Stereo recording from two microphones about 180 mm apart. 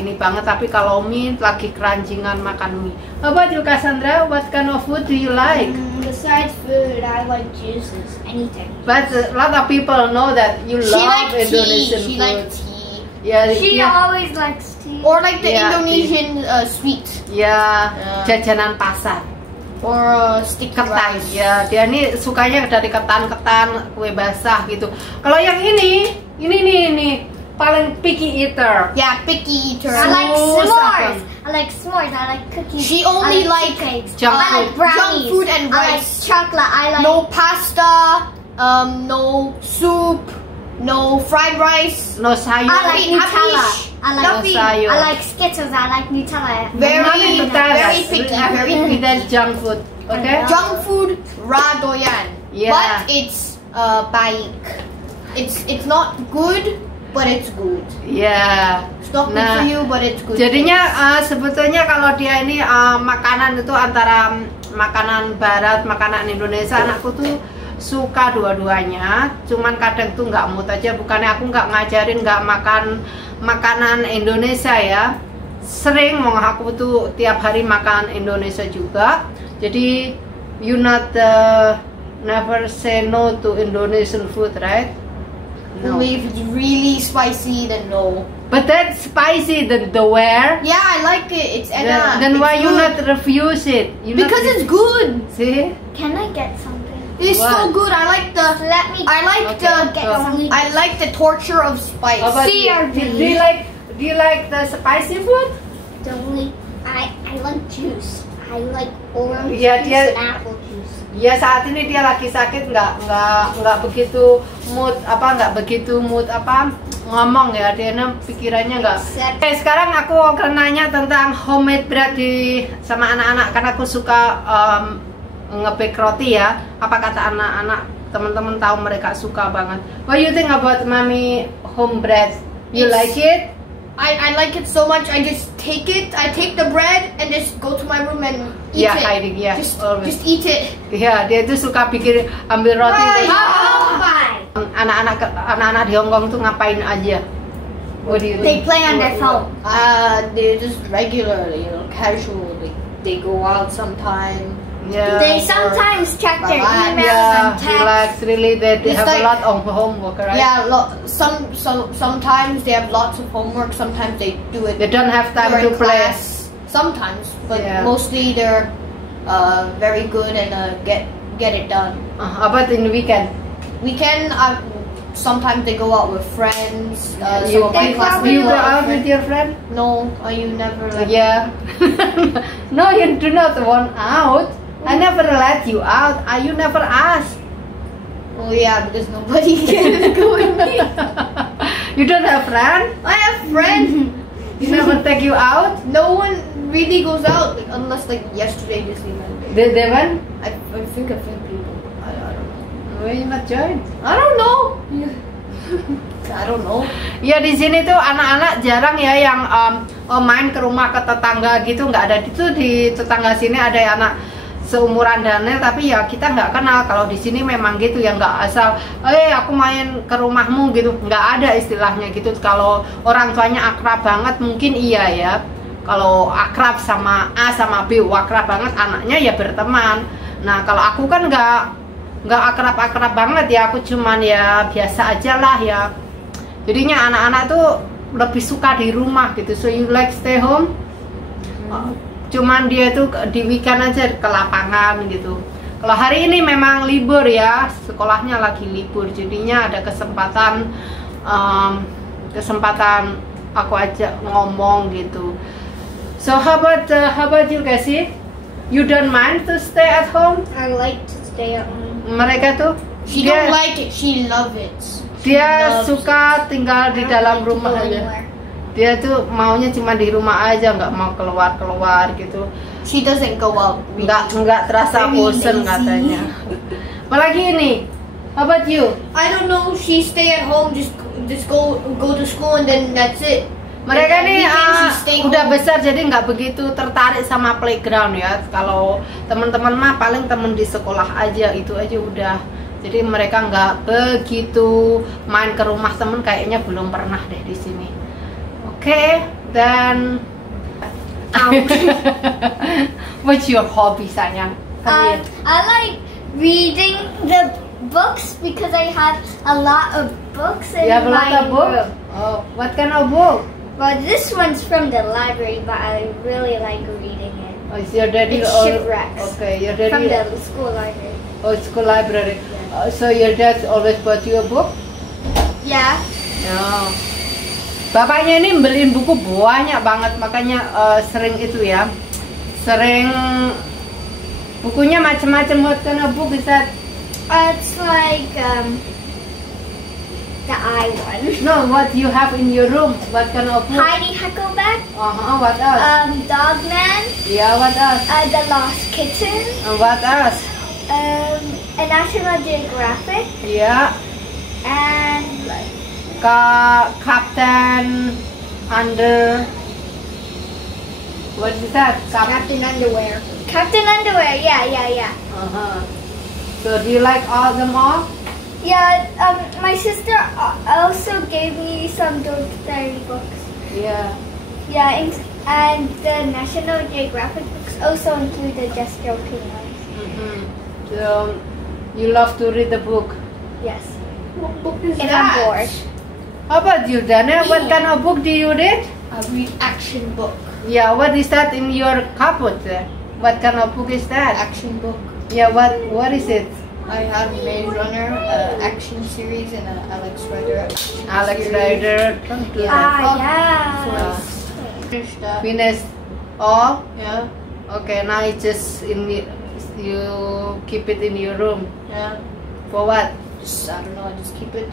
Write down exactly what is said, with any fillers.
Ini banget, tapi kalau mie lagi keranjingan makan mie. How about you, Cassandra? What kind of food do you like? Um, besides food, I like juices, anything. But a lot of people know that you she love Indonesian tea. She food. She likes tea. Yeah, she yeah. always likes tea. Or like the yeah, Indonesian uh, sweets. Yeah, yeah, jajanan pasar. Or uh, stick ketan. Ya, dia ini sukanya dari ketan-ketan, kue basah gitu. Kalau yang ini, ini nih ini. Paling picky eater. Yeah, picky eater. I like s'mores. I like s'mores. I like cookies. She only I like, like cakes. Junk I food. like brownies. Junk food and rice. I like chocolate. I like no pasta. Um, no soup. No fried rice. No sayur. I like Nutella. I like no sayur. I like Skittles. I like Nutella. Very, very picky. Very picky. That's junk food. Okay. Junk food, radoyan. Yeah. But it's uh baik. It's it's not good. But it's good. Yeah. It's not good nah, for you, but it's good. Jadinya uh, sebetulnya kalau dia ini uh, makanan itu antara makanan Barat, makanan Indonesia. Anakku tuh suka dua-duanya. Cuman kadang tuh nggak mood aja. Bukannya aku nggak ngajarin nggak makan makanan Indonesia ya. Sering mau aku tuh tiap hari makan Indonesia juga. Jadi you not uh, never say no to Indonesian food, right? No. If it's really spicy, then no. But that's spicy, the the where? Yeah, I like it. It's enak. Then, then why good. you not refuse it? You because it's good. See? Can I get something? It's what? so good. I like the. Let me. I like okay. the. Get some, I like the torture of spice. See, do, do you like? Do you like the spicy food? Don't. I I like juice. I like orange yeah, juice yeah. and apple juice. Ya saat ini dia lagi sakit, nggak nggak nggak begitu mood apa nggak begitu mood apa ngomong ya, dia pikirannya nggak. Oke, sekarang aku akan nanya tentang homemade bread di sama anak-anak karena aku suka um, nge-bake roti ya. Apa kata anak-anak? Teman-teman tahu mereka suka banget. What do you think about mommy home bread? You it's, like it? I I like it so much. I just take it. I take the bread and just go to my room and eat yeah, it. Hiding, yeah, just always. just eat it. Ya, yeah, dia itu suka bikin ambil roti. Anak-anak anak-anak di Hong Kong tuh ngapain aja? What do you They think? play on their phone. Uh, they just regularly, you know, casually. They go out sometime. Yeah. They sometimes check their emails yeah, and texts. Relax, really, they, they have like, a lot of homework, right? Yeah, lot. Some, some, sometimes they have lots of homework. Sometimes they do it. They don't have time to play. Sometimes, but yeah. mostly they're uh, very good and uh, get get it done. Uh, how about in the weekend? Weekend, uh, sometimes they go out with friends. Uh, you so my classmates you go out with your friend? No, uh, you never. Let yeah. No, you do not want out. I never let you out. Uh, you never ask. Oh yeah, because nobody can go with me. You don't have friends? I have friends. You never take you out? No one really goes out like, unless like yesterday just even. Did they went? I, I think a few people. I, I don't know. Why you not join? I don't know. I don't know. Ya di sini tuh anak-anak jarang ya yang um, oh, main ke rumah ke tetangga gitu, nggak ada. Itu di tetangga sini ada anak seumuran Daniel, tapi ya kita nggak kenal. Kalau di sini memang gitu ya, nggak asal eh aku main ke rumahmu gitu, nggak ada istilahnya gitu. Kalau orang tuanya akrab banget mungkin iya ya. Kalau akrab sama A sama B, akrab banget anaknya ya berteman. Nah kalau aku kan nggak nggak akrab-akrab banget ya, aku cuman ya biasa aja lah ya. Jadinya anak-anak tuh lebih suka di rumah gitu. So you like stay home? Hmm. Cuman dia tuh di weekend aja ke lapangan gitu. Kalau hari ini memang libur ya, sekolahnya lagi libur, jadinya ada kesempatan um, kesempatan aku aja ngomong gitu. So how about uh, how about you guys? You don't mind to stay at home? I like to stay at home. Mereka tuh she dia, don't like it, she love it. She dia suka it. tinggal di dalam like rumah aja. Dia tuh maunya cuma di rumah aja, nggak mau keluar keluar gitu. She doesn't go out. Nggak nggak terasa bosen katanya. Apalagi ini, how about you? I don't know. She stay at home, just just go go to school and then that's it. Mereka nih uh, udah besar jadi nggak begitu tertarik sama playground ya. Kalau teman-teman mah paling temen di sekolah aja, itu aja udah. Jadi mereka nggak begitu main ke rumah temen, kayaknya belum pernah deh di sini. Oke, okay, dan what's your hobby, sayang? Uh, I like reading the books because I have a lot of books in you have a lot of books? Oh, what kind of book? Well, this one's from the library, but I really like reading it. Oh, is your daddy? It's Shipwrecks. Okay, your daddy from the school library. Oh, school library. Yeah. Uh, so your dad always bought you a book? Yeah. Oh. Bapaknya ini beliin buku banyak banget, makanya uh, sering itu ya, sering bukunya macam-macam. What kind of book is that? Uh, it's like um. The I one. No, what you have in your room? What kind of book? Heidi Heckleback. Uh huh. What else? Um, Dogman. Yeah. What else? Uh, The Lost Kitten. And what else? Um, a National Geographic. Yeah. And like Ka Captain Under. What is that? Cap Captain Underwear. Captain Underwear. Yeah, yeah, yeah. Uh huh. So do you like all them all? Yeah, um, my sister also gave me some Dorothy books. Yeah. Yeah, and, and the National Geographic books also include the Just Joking ones. Mm-hmm. So, you love to read the book? Yes. What book is and that? I'm bored. How about you, Dana? What kind of book do you read? I read action book. Yeah, what is that in your cupboard there? What kind of book is that? Action book. Yeah, what what is it? I have Maze Runner, uh, action series, and uh, Alex Rider. Alex Rider. Yeah. Ah, yeah. So, finished that. Finished all? Yeah. Okay, now it's just in the, you keep it in your room. Yeah. For what? Just, I don't know. I just keep it.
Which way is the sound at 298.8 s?
Centre (ahead or behind).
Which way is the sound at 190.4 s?
Centre (ahead or behind).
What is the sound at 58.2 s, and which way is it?
A woman's voice, centre (ahead or behind).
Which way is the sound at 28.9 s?
15° right (ahead or behind).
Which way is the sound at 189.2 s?
15° right (ahead or behind).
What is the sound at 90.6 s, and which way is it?
Speech, 20° right (ahead or behind).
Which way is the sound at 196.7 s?
20° right (ahead or behind).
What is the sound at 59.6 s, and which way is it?
A woman's voice, 15° right (ahead or behind).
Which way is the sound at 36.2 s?
15° left (ahead or behind).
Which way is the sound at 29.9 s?
15° left (ahead or behind).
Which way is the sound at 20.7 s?
5° right (ahead or behind).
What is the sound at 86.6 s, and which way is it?
Speech, 20° right (ahead or behind).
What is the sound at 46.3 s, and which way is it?
A woman's voice, 15° left (ahead or behind).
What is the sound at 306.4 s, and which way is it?
A woman's voice, 45° left (ahead or behind).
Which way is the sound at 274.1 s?
5° right (ahead or behind).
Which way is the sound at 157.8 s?
5° right (ahead or behind).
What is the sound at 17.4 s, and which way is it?
A woman's voice, 5° right (ahead or behind).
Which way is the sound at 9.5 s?
Centre (ahead or behind).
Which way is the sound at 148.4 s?
15° left (ahead or behind).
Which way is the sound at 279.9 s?
15° right (ahead or behind).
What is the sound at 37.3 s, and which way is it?
Speech, 15° right (ahead or behind).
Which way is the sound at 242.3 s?
5° right (ahead or behind).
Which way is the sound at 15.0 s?
20° right (ahead or behind).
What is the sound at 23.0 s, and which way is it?
A woman's voice, centre (ahead or behind).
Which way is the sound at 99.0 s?
20° right (ahead or behind).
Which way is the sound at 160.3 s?
20° right (ahead or behind).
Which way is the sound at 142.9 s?
15° right (ahead or behind).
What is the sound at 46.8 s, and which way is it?
A woman's voice, 20° right (ahead or behind).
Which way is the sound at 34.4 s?
15° left (ahead or behind).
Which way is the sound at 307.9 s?
25° left (ahead or behind).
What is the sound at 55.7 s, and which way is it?
A woman's voice, 20° right (ahead or behind).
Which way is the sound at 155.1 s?
15° left (ahead or behind).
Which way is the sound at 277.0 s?
Centre (ahead or behind).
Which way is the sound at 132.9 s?
Centre (ahead or behind).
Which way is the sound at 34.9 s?
15° right (ahead or behind).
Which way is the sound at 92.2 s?
Centre (ahead or behind).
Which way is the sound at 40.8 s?
15° right (ahead or behind).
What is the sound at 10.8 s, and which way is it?
A woman's voice, 15° right (ahead or behind).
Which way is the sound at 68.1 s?
Centre (ahead or behind).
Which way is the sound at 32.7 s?
15° right (ahead or behind).